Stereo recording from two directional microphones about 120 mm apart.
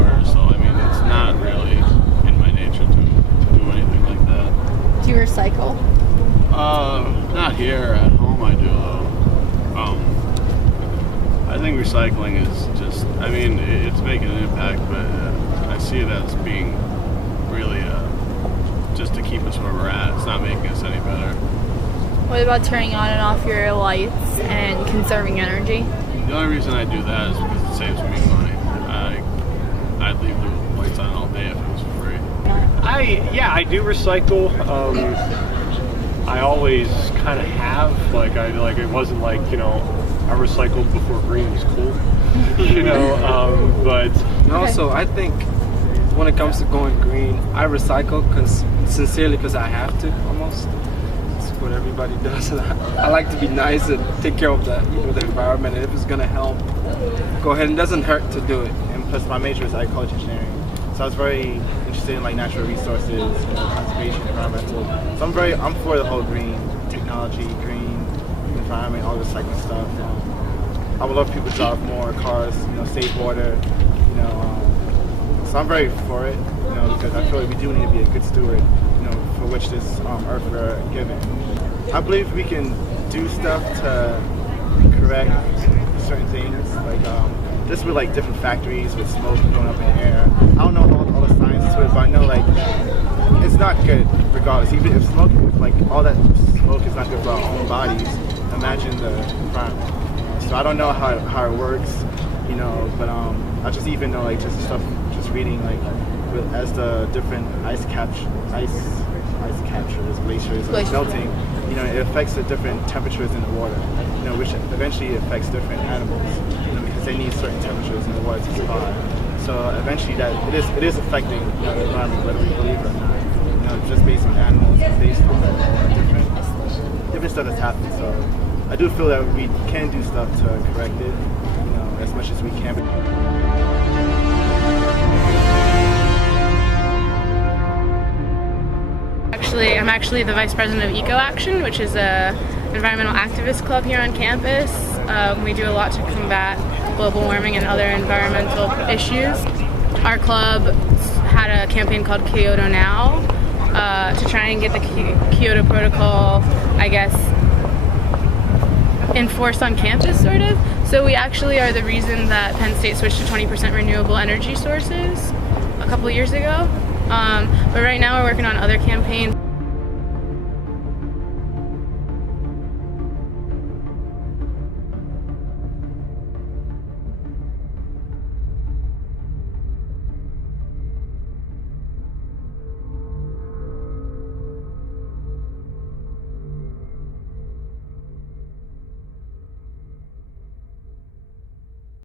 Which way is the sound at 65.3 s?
10° left (ahead or behind).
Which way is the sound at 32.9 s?
5° right (ahead or behind).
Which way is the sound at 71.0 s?
10° left (ahead or behind).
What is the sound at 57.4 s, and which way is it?
Speech, 5° left (ahead or behind).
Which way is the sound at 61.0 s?
10° left (ahead or behind).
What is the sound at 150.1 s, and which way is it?
Speech, 5° left (ahead or behind).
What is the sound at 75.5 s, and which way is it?
Speech, 10° left (ahead or behind).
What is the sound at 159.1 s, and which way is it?
Speech, 5° left (ahead or behind).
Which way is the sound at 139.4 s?
5° left (ahead or behind).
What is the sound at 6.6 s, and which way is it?
Vehicle, 5° left (ahead or behind).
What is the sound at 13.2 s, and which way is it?
Vehicle, centre (ahead or behind).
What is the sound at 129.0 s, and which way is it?
Speech, 10° left (ahead or behind).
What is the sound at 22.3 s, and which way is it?
Speech, 5° right (ahead or behind).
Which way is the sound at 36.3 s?
10° right (ahead or behind).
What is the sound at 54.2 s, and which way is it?
Speech, 5° left (ahead or behind).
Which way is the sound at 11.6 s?
Centre (ahead or behind).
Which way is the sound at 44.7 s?
5° left (ahead or behind).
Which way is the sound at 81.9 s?
10° left (ahead or behind).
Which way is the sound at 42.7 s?
5° right (ahead or behind).